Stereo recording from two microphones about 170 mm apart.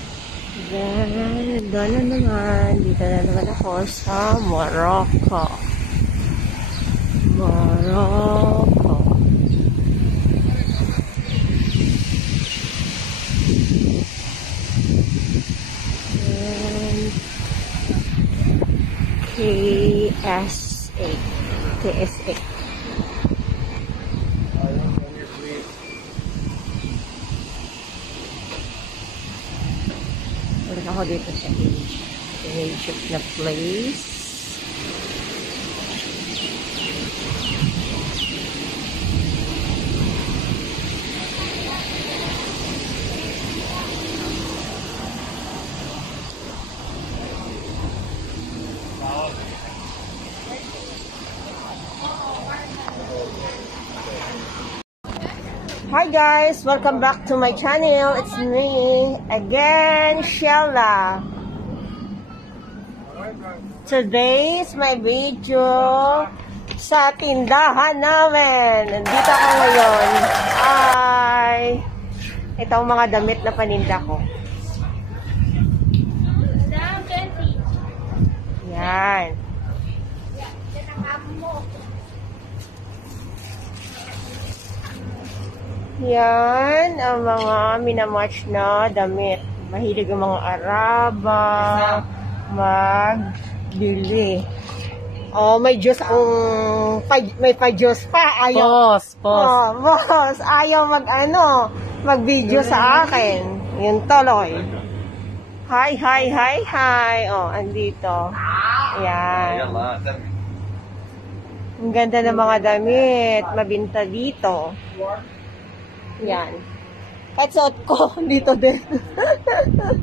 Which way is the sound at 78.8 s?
5° left (ahead or behind).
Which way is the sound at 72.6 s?
10° left (ahead or behind).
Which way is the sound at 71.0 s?
10° left (ahead or behind).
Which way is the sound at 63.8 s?
10° left (ahead or behind).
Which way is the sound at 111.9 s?
5° left (ahead or behind).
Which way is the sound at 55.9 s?
15° left (ahead or behind).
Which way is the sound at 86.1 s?
10° left (ahead or behind).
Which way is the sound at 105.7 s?
10° left (ahead or behind).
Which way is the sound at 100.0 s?
15° left (ahead or behind).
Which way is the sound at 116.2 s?
15° left (ahead or behind).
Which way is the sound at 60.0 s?
15° left (ahead or behind).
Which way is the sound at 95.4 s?
25° left (ahead or behind).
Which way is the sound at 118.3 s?
15° left (ahead or behind).